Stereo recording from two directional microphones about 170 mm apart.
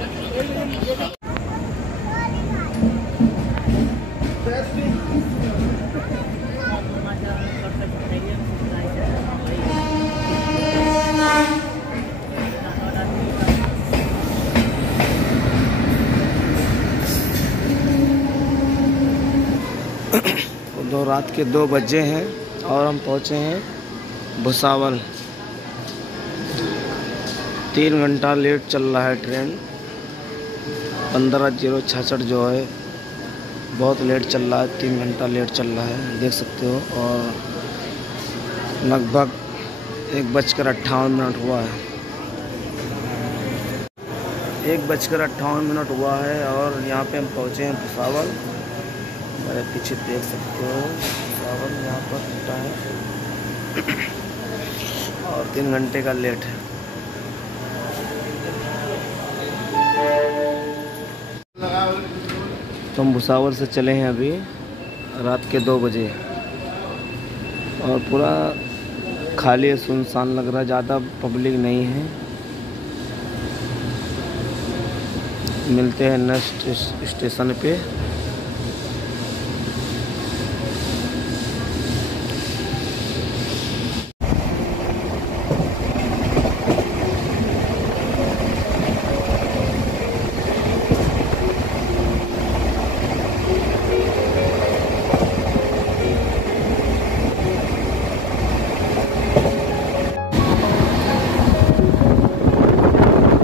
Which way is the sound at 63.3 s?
15° right (ahead or behind).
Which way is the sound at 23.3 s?
25° right (ahead or behind).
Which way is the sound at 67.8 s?
15° right (ahead or behind).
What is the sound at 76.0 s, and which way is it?
A man's voice, 10° right (ahead or behind).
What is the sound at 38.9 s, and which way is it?
Speech, centre (ahead or behind).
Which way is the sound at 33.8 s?
Centre (ahead or behind).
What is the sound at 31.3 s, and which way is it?
Speech, centre (ahead or behind).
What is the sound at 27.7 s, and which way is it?
Speech, 5° right (ahead or behind).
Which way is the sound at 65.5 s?
10° right (ahead or behind).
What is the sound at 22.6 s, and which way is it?
Speech, 5° right (ahead or behind).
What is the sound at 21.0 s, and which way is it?
Speech, 10° right (ahead or behind).